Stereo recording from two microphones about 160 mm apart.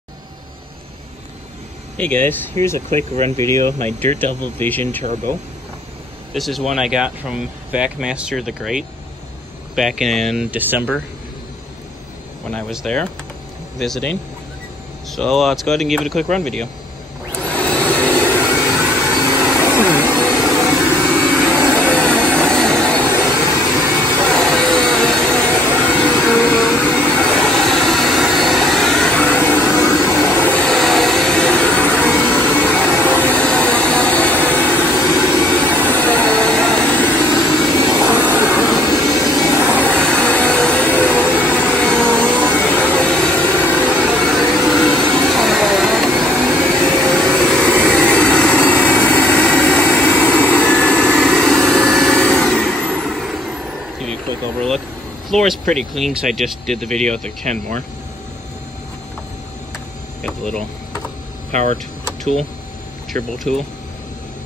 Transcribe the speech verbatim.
Hey guys, here's a quick run video of my Dirt Devil Vision Turbo. This is one I got from Vacmaster the Great back in December when I was there visiting. So uh, let's go ahead and give it a quick run video. Quick overlook. Floor is pretty clean because I just did the video with the Kenmore. Got the little power tool, turbo tool.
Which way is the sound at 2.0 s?
10° left (ahead or behind).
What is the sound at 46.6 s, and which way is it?
Vacuum cleaner, 5° left (ahead or behind).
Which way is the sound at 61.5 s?
45° right (ahead or behind).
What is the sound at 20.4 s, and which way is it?
Vacuum cleaner, 15° right (ahead or behind).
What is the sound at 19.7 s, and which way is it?
Vacuum cleaner, 15° left (ahead or behind).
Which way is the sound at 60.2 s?
5° left (ahead or behind).